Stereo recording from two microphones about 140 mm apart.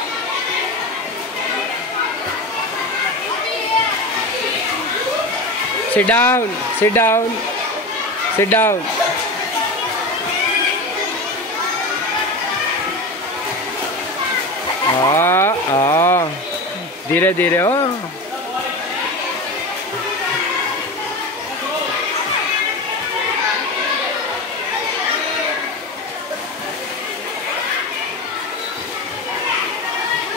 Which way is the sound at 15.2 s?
15° left (ahead or behind).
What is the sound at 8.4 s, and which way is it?
Speech, 20° left (ahead or behind).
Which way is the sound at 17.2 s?
15° left (ahead or behind).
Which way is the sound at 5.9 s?
15° left (ahead or behind).